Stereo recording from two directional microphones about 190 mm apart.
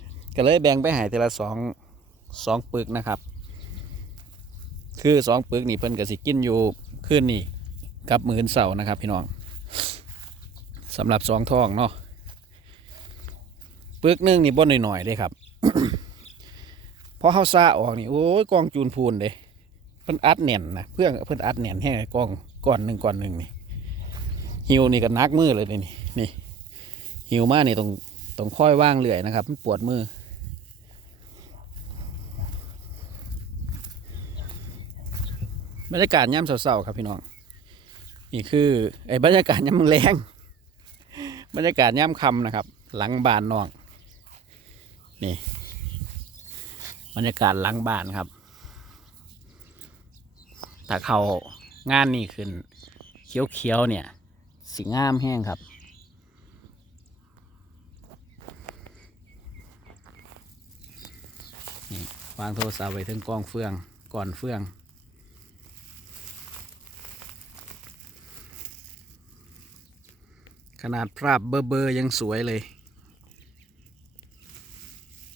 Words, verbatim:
ก็เลยแบ่งไปให้แต่ละสองสองปึกนะครับคือสองปึกนี่เพิ่นก็สิกินอยู่คืนนี่กับมื้อเช้านะครับพี่น้องสำหรับสองท้องเนาะปึกนึงนี่บ่หน่อยๆเลยครับ พอเฮาซาออกนี่โอ้ยกองจูนพูนเด้เพิ่นอัดแน่นนะเพื่อนเพิ่นอัดแน่นแห้งกองก้อนหนึ่งก้อนหนึ่งนี่หิวนี่ก็นักมือเลยนี่นี่หิวมากนี่ต้องต้องค่อยว่างเรื่อยนะครับมันปวดมือรรยากาศย่ำเศร้าๆครับพี่น้องนี่คือไอ้บรรยากาศย่ำแรงบรรยากาศย่ำคำนะครับหลังบ้านน้องนี่บรรยากาศหลังบ้านครับถ้าเขางานนี่ขึ้นเขียวๆเนี่ยสีงามแห้งครับนี่วางโทรศัพท์ไว้ถึงกองเฟืองก่อนเฟืองขนาดภาพเบอร์เบอร์ยังสวยเลย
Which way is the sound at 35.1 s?
20° right (ahead or behind).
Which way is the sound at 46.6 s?
25° right (ahead or behind).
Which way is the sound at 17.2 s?
25° right (ahead or behind).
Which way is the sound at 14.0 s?
30° right (ahead or behind).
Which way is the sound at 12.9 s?
25° right (ahead or behind).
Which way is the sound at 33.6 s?
20° right (ahead or behind).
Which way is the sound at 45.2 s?
35° right (ahead or behind).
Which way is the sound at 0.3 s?
25° right (ahead or behind).